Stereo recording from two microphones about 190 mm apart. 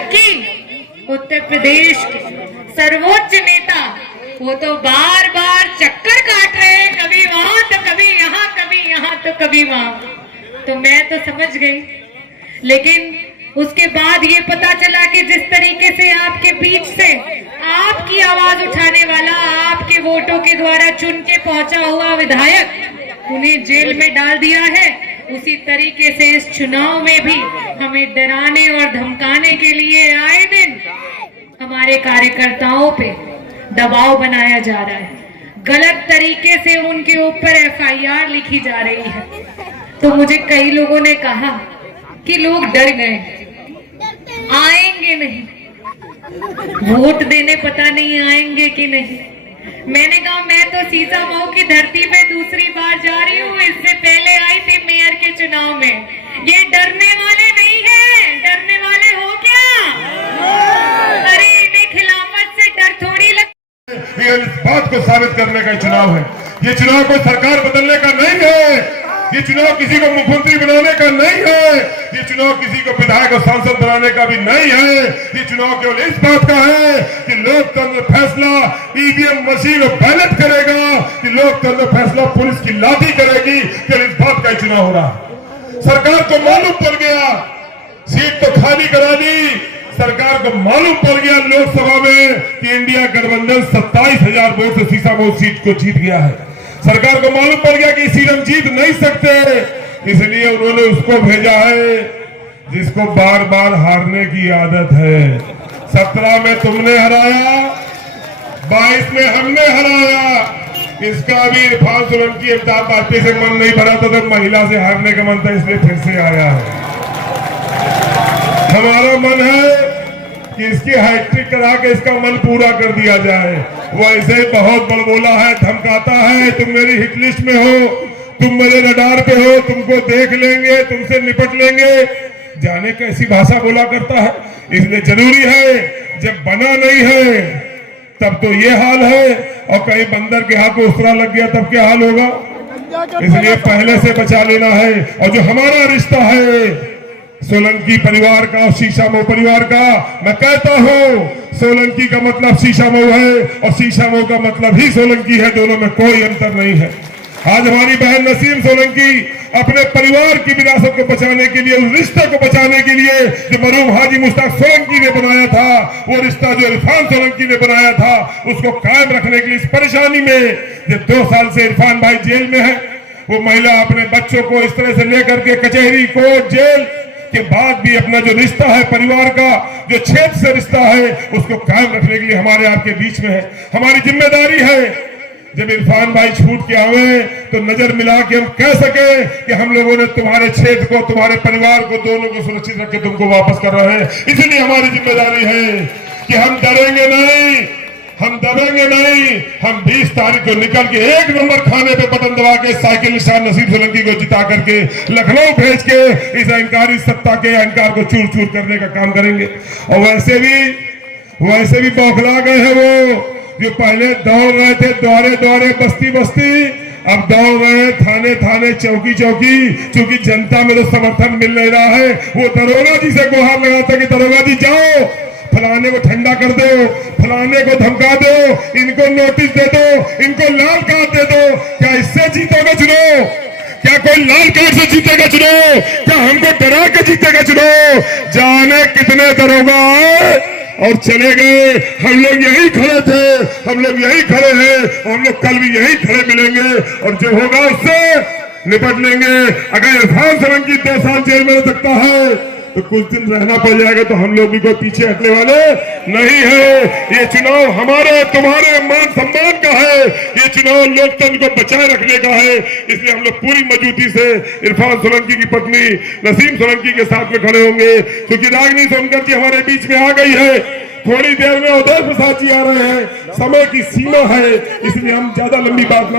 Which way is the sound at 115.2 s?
65° right (ahead or behind).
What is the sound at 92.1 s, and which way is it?
A man's voice, 75° right (ahead or behind).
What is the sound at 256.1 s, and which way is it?
A man's voice, centre (ahead or behind).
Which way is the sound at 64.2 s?
80° right.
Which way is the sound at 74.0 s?
75° right (ahead or behind).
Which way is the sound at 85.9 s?
75° right (ahead or behind).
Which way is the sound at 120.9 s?
55° right (ahead or behind).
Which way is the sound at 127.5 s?
55° right (ahead or behind).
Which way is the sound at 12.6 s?
75° right (ahead or behind).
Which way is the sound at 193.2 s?
50° right (ahead or behind).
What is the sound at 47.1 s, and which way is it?
A woman's voice, 75° right (ahead or behind).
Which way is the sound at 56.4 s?
80° right.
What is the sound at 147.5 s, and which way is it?
A man's voice, 75° right (ahead or behind).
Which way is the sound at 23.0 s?
75° right (ahead or behind).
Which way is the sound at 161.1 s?
55° right (ahead or behind).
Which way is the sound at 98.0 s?
90° right.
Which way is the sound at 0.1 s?
85° right.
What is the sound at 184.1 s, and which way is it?
A man's voice, 65° right (ahead or behind).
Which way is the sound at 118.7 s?
65° right (ahead or behind).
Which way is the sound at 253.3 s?
25° left (ahead or behind).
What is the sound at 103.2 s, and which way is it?
A man's voice, 65° right (ahead or behind).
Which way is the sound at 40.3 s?
80° right.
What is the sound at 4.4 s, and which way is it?
A woman's voice, 55° right (ahead or behind).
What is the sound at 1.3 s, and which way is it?
A woman's voice, 65° right (ahead or behind).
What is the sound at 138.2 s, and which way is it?
A man's voice, 60° right (ahead or behind).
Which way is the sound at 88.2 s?
75° right (ahead or behind).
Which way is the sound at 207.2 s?
65° right (ahead or behind).